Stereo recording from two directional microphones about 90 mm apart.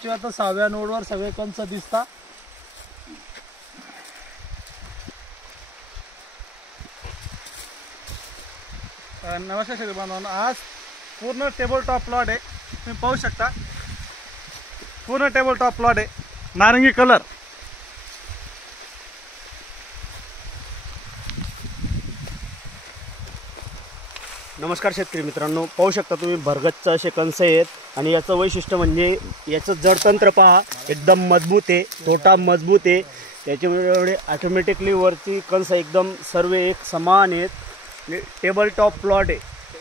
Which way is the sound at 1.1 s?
45° right (ahead or behind).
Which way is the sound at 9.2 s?
35° right (ahead or behind).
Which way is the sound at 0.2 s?
30° right (ahead or behind).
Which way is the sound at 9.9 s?
30° right (ahead or behind).